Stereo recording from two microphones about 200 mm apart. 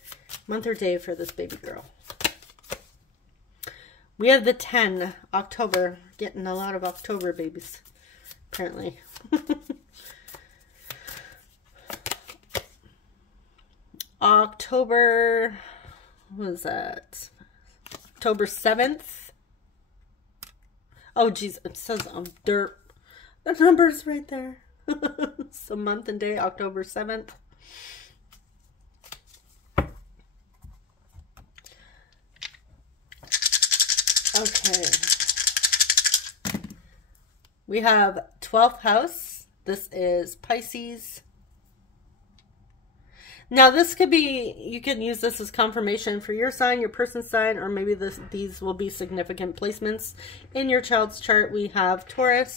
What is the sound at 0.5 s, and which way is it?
Speech, 35° left (ahead or behind).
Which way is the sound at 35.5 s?
45° left (ahead or behind).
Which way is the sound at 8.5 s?
35° left (ahead or behind).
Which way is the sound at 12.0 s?
35° left (ahead or behind).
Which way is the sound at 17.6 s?
30° left (ahead or behind).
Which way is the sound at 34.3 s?
45° left (ahead or behind).